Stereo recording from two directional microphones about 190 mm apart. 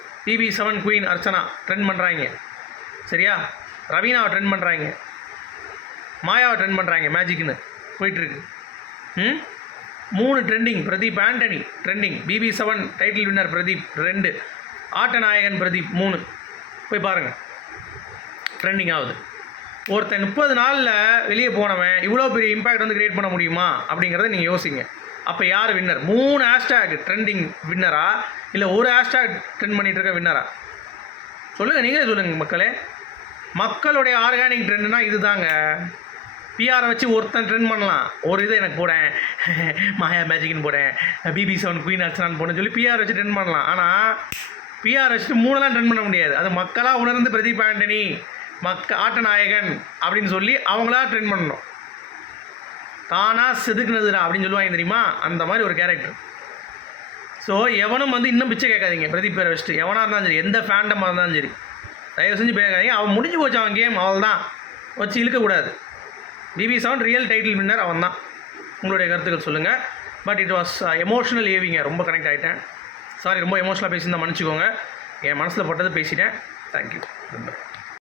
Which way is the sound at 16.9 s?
30° right (ahead or behind).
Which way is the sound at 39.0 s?
30° right (ahead or behind).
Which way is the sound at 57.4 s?
30° right (ahead or behind).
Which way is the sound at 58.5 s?
30° right (ahead or behind).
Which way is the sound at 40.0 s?
30° right (ahead or behind).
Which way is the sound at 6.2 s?
30° right (ahead or behind).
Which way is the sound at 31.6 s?
25° right (ahead or behind).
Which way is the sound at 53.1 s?
30° right (ahead or behind).